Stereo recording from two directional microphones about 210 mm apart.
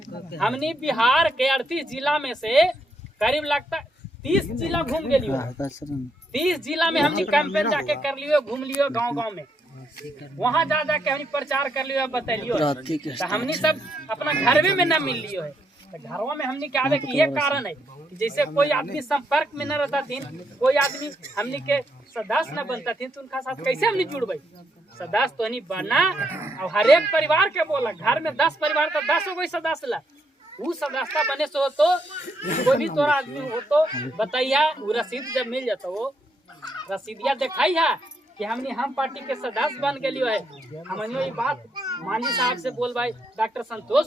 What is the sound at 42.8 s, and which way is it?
A woman's voice, 5° right (ahead or behind).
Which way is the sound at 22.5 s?
10° left (ahead or behind).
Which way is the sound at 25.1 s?
Centre (ahead or behind).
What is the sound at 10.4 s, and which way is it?
Speech, 15° left (ahead or behind).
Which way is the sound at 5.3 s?
15° left (ahead or behind).